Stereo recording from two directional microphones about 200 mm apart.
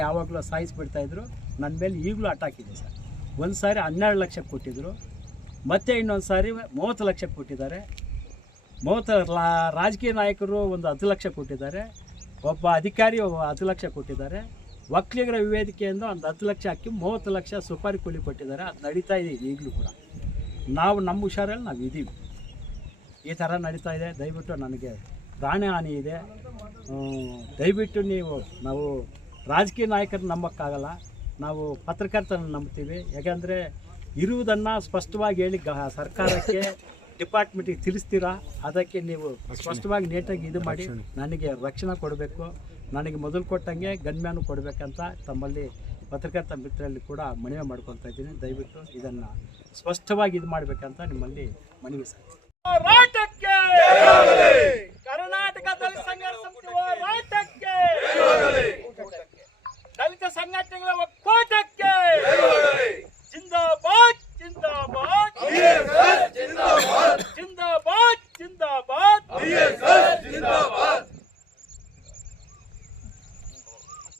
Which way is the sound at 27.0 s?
20° left (ahead or behind).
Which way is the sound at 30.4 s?
5° left (ahead or behind).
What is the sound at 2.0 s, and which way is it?
Speech, centre (ahead or behind).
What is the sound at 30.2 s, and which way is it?
A man's voice, 15° left (ahead or behind).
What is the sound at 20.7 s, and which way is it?
Speech, 5° left (ahead or behind).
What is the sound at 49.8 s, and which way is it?
A man's voice, 5° left (ahead or behind).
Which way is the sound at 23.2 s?
5° left (ahead or behind).